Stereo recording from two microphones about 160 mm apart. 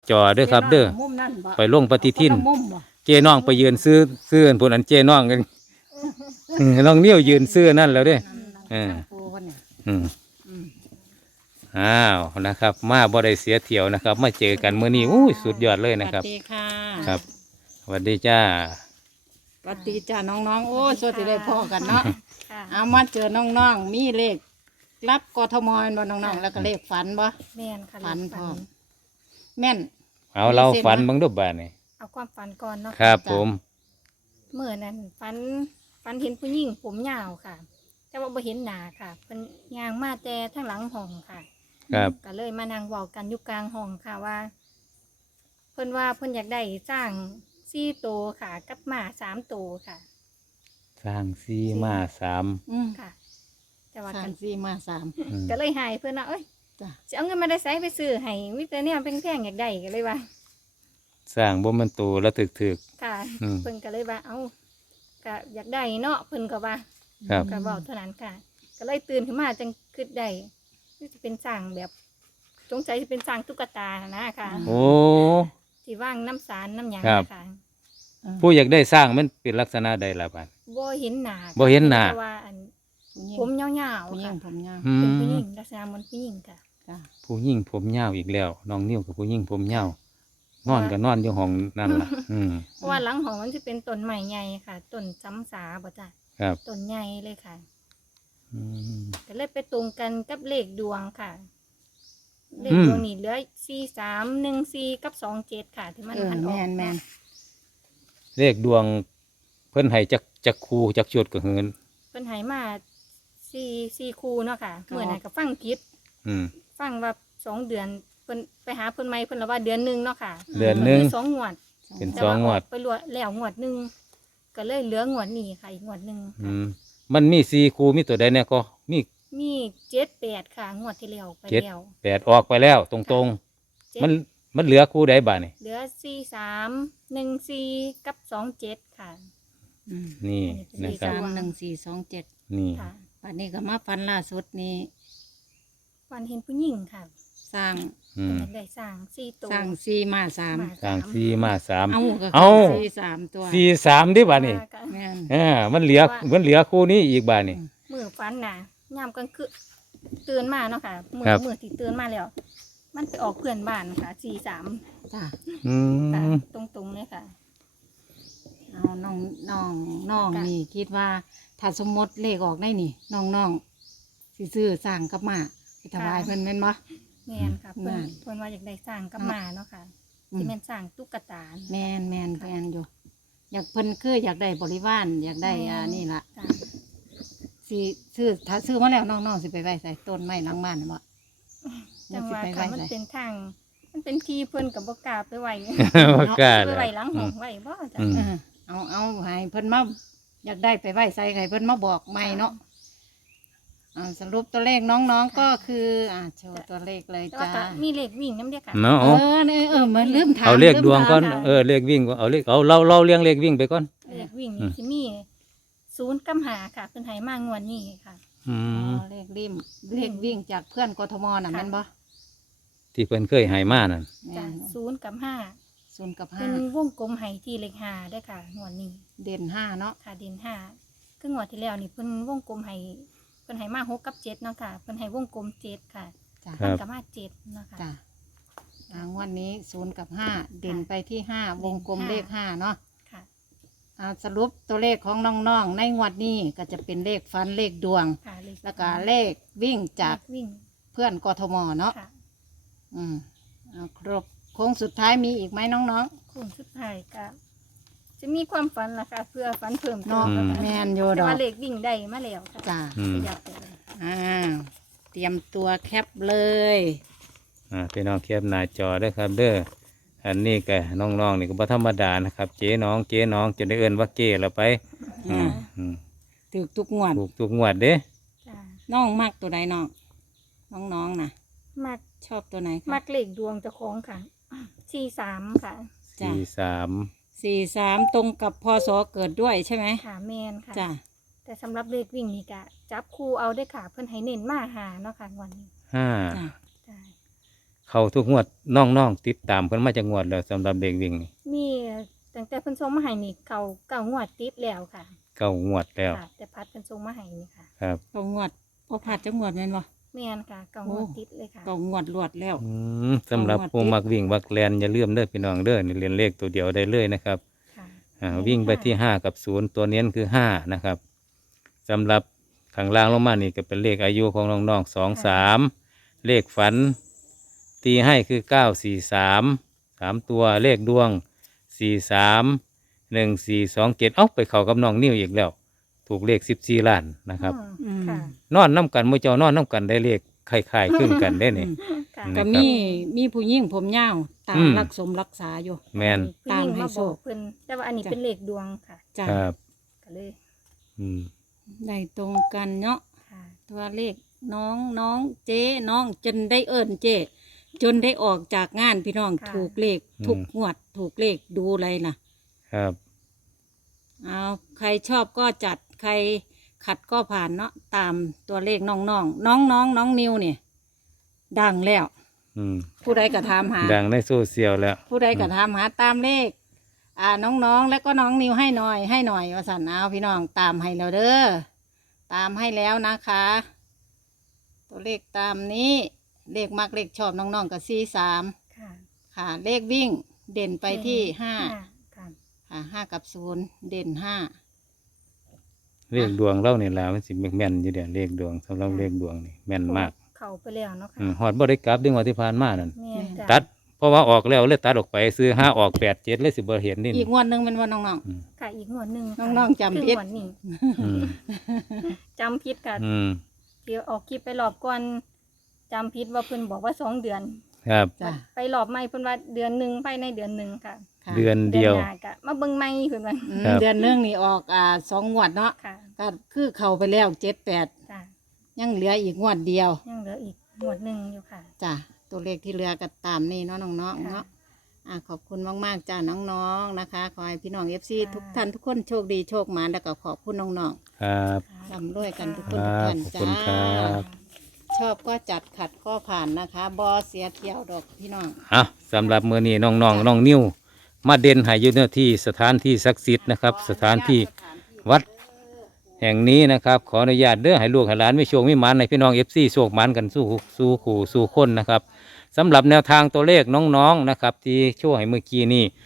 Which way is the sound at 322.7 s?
5° left (ahead or behind).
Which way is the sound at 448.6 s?
5° right (ahead or behind).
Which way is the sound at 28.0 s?
50° right (ahead or behind).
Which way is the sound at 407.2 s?
40° right (ahead or behind).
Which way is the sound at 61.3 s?
10° left (ahead or behind).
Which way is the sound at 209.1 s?
90° right.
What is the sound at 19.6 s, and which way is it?
Speech, 45° right (ahead or behind).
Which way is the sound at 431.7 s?
50° right (ahead or behind).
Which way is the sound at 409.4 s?
40° right (ahead or behind).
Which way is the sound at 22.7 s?
50° right (ahead or behind).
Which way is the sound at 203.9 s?
70° right (ahead or behind).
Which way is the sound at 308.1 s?
40° right (ahead or behind).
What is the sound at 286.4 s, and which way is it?
Speech, 5° left (ahead or behind).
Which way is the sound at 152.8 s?
50° right (ahead or behind).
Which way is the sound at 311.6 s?
40° right (ahead or behind).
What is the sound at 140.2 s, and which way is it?
Speech, 5° right (ahead or behind).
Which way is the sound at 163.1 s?
Centre (ahead or behind).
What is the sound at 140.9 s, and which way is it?
Speech, 50° right (ahead or behind).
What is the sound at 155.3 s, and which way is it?
Speech, 10° right (ahead or behind).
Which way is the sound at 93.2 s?
5° right (ahead or behind).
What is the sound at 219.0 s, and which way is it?
Speech, 65° right (ahead or behind).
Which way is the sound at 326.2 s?
5° left (ahead or behind).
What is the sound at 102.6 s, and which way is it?
Speech, 5° right (ahead or behind).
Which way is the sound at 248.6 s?
60° right (ahead or behind).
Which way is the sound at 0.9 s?
90° right.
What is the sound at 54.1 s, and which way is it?
Speech, 45° right (ahead or behind).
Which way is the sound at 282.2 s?
40° right (ahead or behind).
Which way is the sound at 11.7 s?
5° right (ahead or behind).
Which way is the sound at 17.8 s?
5° left (ahead or behind).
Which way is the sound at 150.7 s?
5° right (ahead or behind).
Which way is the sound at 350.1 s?
10° left (ahead or behind).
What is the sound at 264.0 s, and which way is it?
Speech, 50° right (ahead or behind).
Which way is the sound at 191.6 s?
Centre (ahead or behind).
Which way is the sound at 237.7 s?
65° right (ahead or behind).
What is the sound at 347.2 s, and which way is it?
Speech, 10° left (ahead or behind).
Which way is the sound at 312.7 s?
5° left (ahead or behind).